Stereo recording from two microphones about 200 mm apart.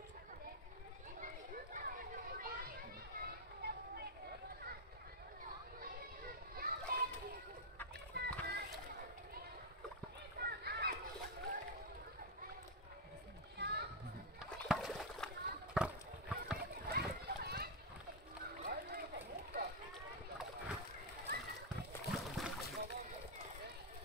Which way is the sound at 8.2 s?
55° right (ahead or behind).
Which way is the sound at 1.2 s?
40° right (ahead or behind).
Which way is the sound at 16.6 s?
50° right (ahead or behind).